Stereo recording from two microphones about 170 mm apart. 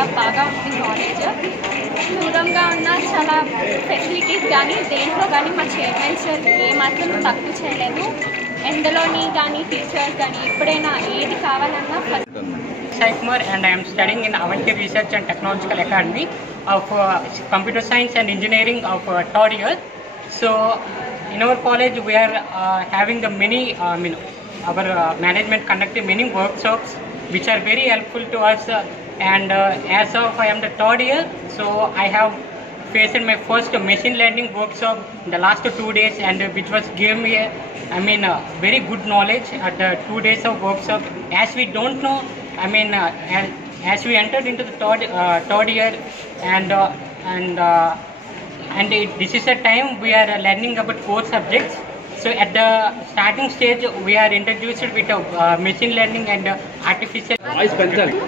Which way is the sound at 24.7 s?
10° right (ahead or behind).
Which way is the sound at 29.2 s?
10° right (ahead or behind).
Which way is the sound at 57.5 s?
60° left (ahead or behind).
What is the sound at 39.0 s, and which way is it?
A woman's voice, 10° right (ahead or behind).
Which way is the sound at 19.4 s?
5° right (ahead or behind).